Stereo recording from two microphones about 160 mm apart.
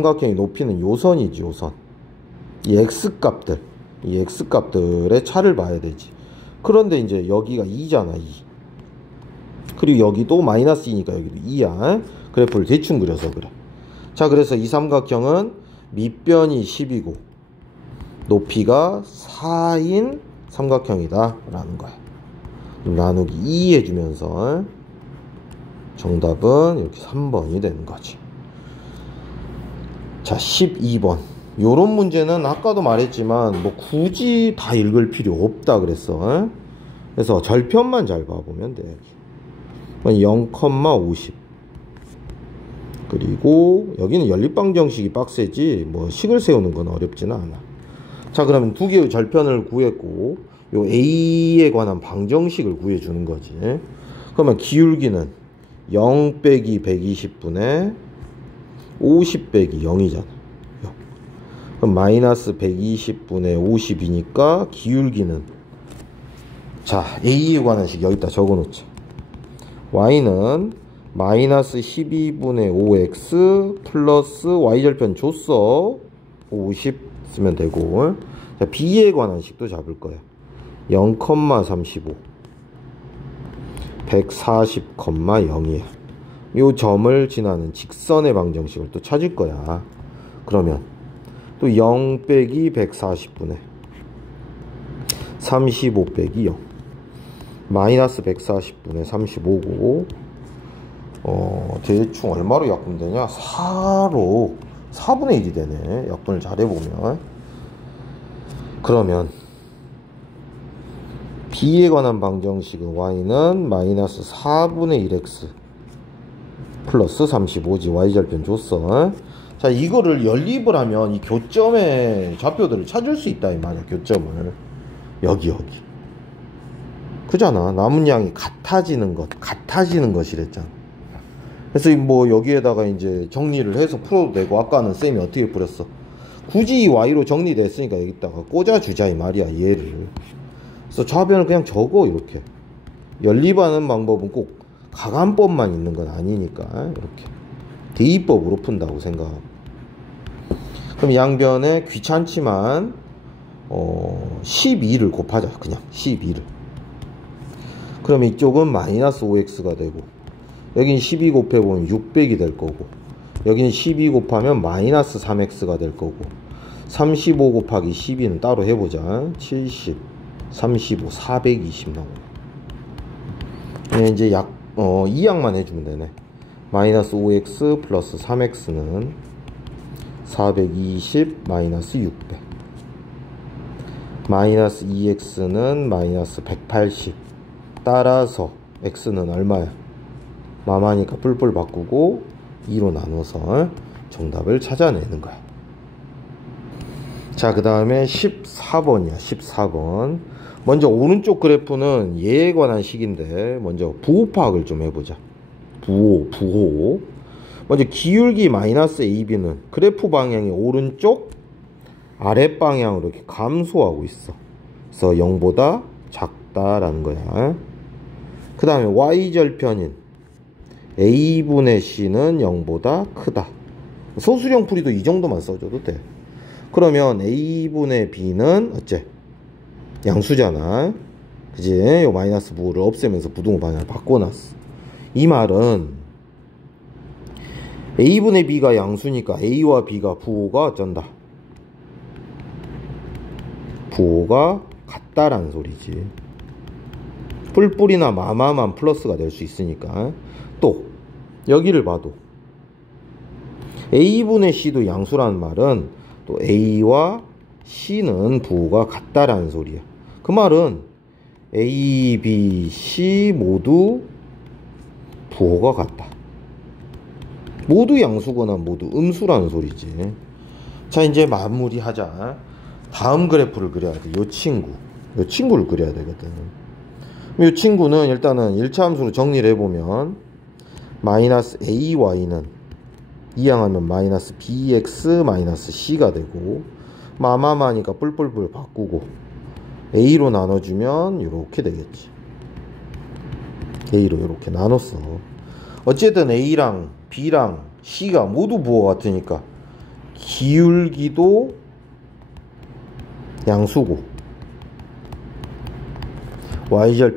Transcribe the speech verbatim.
삼각형의 높이는 요선이지, 요선. 이 x값들, 이 x값들의 차를 봐야 되지. 그런데 이제 여기가 이잖아, 이. 그리고 여기도 마이너스 이니까 여기도 이야. 그래프를 대충 그려서 그래. 자, 그래서 이 삼각형은 밑변이 십이고 높이가 사인 삼각형이다 라는 거야. 나누기 이 해주면서 정답은 이렇게 삼 번이 되는 거지. 자, 십이 번. 요런 문제는 아까도 말했지만 뭐 굳이 다 읽을 필요 없다 그랬어. 그래서 절편만 잘 봐보면 돼. 영, 오십. 그리고 여기는 연립방정식이 빡세지 뭐 식을 세우는 건 어렵지는 않아. 자, 그러면 두 개의 절편을 구했고 요 A에 관한 방정식을 구해주는 거지. 그러면 기울기는 영 빼기 백이십 분의 오십 빼기 영이잖아. 그럼 마이너스 백이십 분의 오십이니까 기울기는, 자, A에 관한 식 여기다 적어놓자. Y는 마이너스 십이 분의 오 엑스 플러스 Y절편 줬어. 오십 쓰면 되고. 자, B에 관한 식도 잡을 거야. 영, 삼십오. 백사십, 영이야. 요 점을 지나는 직선의 방정식을 또 찾을 거야. 그러면 또 영 빼기 백사십 분의 삼십오 빼기 영. 마이너스 백사십 분의 삼십오고, 어, 대충 얼마로 약분되냐? 사로 사분의 일이 되네. 약분을 잘 해보면. 그러면 B에 관한 방정식은 Y는 마이너스 사분의 일 엑스 플러스 삼십오지. Y절편 줬어. 자, 이거를 연립을 하면 이 교점의 좌표들을 찾을 수 있다 이 말이야. 교점을 여기 여기 그잖아. 남은 양이 같아지는 것, 같아지는 것이랬잖아. 그래서 뭐 여기에다가 이제 정리를 해서 풀어도 되고, 아까는 쌤이 어떻게 풀었어? 굳이 Y로 정리됐으니까 여기다가 꽂아주자 이 말이야, 얘를. 그래서 좌변을 그냥 적어, 이렇게. 연립하는 방법은 꼭 가감법만 있는 건 아니니까, 이렇게. 대입법으로 푼다고 생각하고. 그럼 양변에 귀찮지만, 어, 십이를 곱하자, 그냥. 십이를. 그럼 이쪽은 마이너스 오 엑스가 되고, 여긴 십이 곱해보면 육백이 될 거고, 여기는 십이 곱하면 마이너스 삼 엑스가 될 거고, 삼십오 곱하기 십이는 따로 해보자. 칠십, 삼십오, 사백이십 나오네. 이제 약, 어, 이항만 해주면 되네. 마이너스 오 엑스 플러스 삼 엑스는 사백이십 마이너스 육백. 마이너스 이 엑스는 마이너스 백팔십. 따라서 x는 얼마야? 마마니까 뿔뿔 바꾸고 이로 나눠서 정답을 찾아내는 거야. 자, 그 다음에 십사 번이야. 십사 번. 먼저 오른쪽 그래프는 얘에 관한 식인데, 먼저 부호 파악을 좀 해보자. 부호, 부호. 먼저 기울기 마이너스 에이비는 그래프 방향이 오른쪽 아랫 방향으로 이렇게 감소하고 있어. 그래서 영보다 작다라는 거야. 그 다음에 y절편인 a분의 c는 영보다 크다. 소수령 풀이도 이 정도만 써줘도 돼. 그러면 a분의 b는 어째? 양수잖아. 그지? 요 마이너스 부호를 없애면서 부등호 방향을 바꿔놨어. 이 말은 a분의 b가 양수니까 a와 b가 부호가 어쩐다? 부호가 같다라는 소리지. 뿔뿔이나 마마만 플러스가 될 수 있으니까. 또 여기를 봐도 a분의 c도 양수라는 말은 또 a와 c는 부호가 같다라는 소리야. 그 말은 a, b, c 모두 부호가 같다. 모두 양수거나 모두 음수라는 소리지. 자, 이제 마무리하자. 다음 그래프를 그려야 돼. 요 친구. 요 친구를 그려야 되거든. 이 친구는 일단은 일 차 함수로 정리를 해보면 마이너스 에이와이는 이항하면 마이너스 비엑스 마이너스 c가 되고, 마마마니까 뿔뿔뿔 바꾸고 a로 나눠주면 이렇게 되겠지. a로 이렇게 나눴어. 어쨌든 a랑 b랑 c가 모두 부호 같으니까 기울기도 양수고 y절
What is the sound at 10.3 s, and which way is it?
A man's voice, 20° left (ahead or behind).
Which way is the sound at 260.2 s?
10° left (ahead or behind).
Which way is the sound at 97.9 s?
65° left (ahead or behind).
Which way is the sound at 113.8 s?
35° left (ahead or behind).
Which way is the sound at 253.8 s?
15° left (ahead or behind).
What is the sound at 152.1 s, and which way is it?
Speech, 20° left (ahead or behind).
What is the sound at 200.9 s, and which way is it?
Speech, 10° left (ahead or behind).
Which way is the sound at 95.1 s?
65° left (ahead or behind).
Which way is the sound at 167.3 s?
30° left (ahead or behind).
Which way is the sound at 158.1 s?
35° left (ahead or behind).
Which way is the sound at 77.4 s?
10° left (ahead or behind).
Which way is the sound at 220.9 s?
20° left (ahead or behind).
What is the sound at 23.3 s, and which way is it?
A man's voice, 20° left (ahead or behind).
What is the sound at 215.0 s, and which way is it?
Speech, 15° left (ahead or behind).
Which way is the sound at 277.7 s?
20° left (ahead or behind).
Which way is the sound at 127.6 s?
30° left (ahead or behind).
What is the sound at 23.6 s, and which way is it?
Speech, 20° left (ahead or behind).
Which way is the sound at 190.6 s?
20° left (ahead or behind).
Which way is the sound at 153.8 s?
40° left (ahead or behind).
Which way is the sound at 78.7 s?
60° left (ahead or behind).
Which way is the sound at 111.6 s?
35° left (ahead or behind).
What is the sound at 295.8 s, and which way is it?
Speech, 20° left (ahead or behind).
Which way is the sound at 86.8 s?
5° right (ahead or behind).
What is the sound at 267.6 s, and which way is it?
Speech, 10° left (ahead or behind).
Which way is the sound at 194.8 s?
30° left (ahead or behind).